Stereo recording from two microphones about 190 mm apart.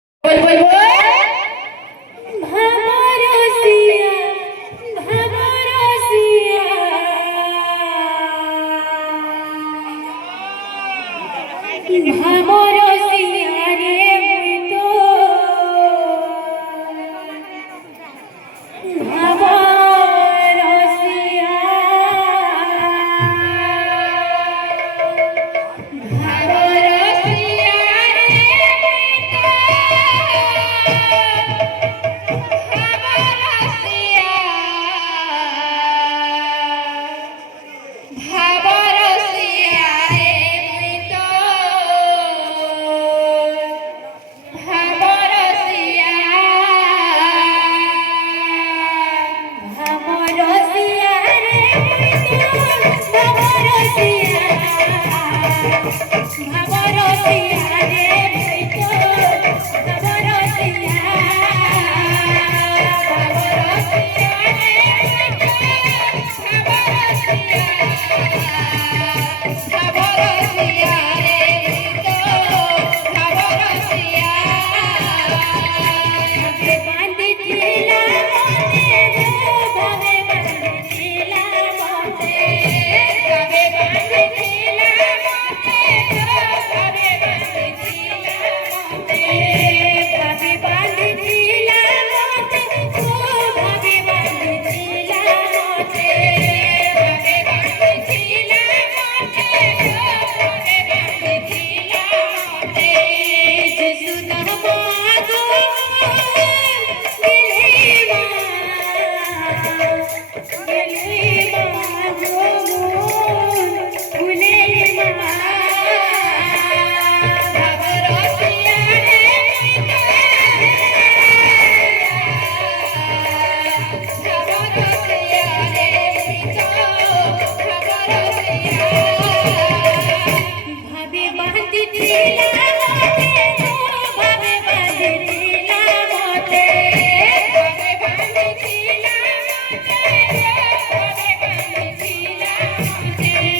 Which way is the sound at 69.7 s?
45° left (ahead or behind).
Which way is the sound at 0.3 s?
65° left (ahead or behind).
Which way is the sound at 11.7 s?
30° left (ahead or behind).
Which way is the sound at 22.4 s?
65° left (ahead or behind).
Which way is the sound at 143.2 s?
65° left (ahead or behind).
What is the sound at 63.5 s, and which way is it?
Music, 60° left (ahead or behind).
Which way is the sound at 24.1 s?
65° left (ahead or behind).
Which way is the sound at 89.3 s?
65° left (ahead or behind).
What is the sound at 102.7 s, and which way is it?
Music, 40° left (ahead or behind).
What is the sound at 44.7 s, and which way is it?
Singing, 65° left (ahead or behind).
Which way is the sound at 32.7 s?
45° left (ahead or behind).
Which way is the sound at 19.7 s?
70° left (ahead or behind).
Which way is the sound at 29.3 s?
45° left (ahead or behind).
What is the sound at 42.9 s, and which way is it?
Music, 15° right (ahead or behind).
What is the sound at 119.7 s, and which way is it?
Music, 60° left (ahead or behind).